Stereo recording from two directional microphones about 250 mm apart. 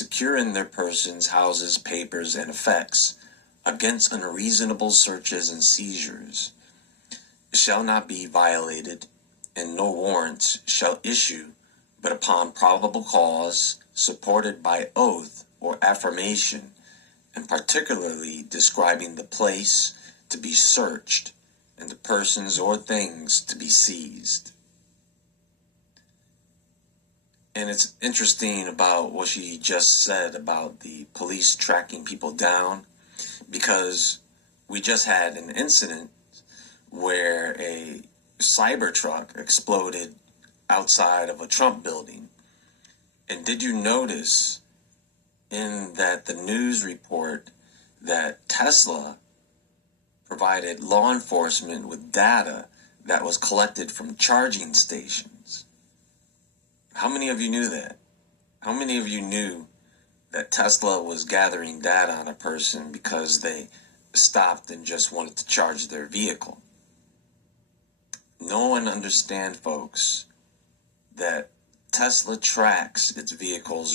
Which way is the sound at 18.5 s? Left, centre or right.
Left.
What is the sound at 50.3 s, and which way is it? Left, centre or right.
Speech, left.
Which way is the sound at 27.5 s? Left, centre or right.
Left.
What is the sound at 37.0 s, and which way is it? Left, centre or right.
Speech, left.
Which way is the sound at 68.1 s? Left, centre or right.
Left.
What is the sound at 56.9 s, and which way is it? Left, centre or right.
Speech, left.